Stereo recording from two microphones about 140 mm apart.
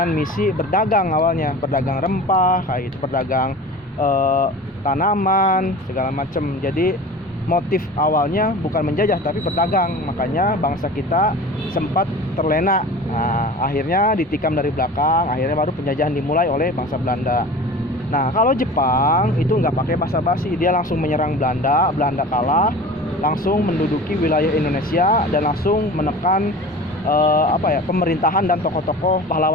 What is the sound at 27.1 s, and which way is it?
Speech, 90° left.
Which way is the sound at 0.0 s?
80° left.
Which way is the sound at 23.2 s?
90° left.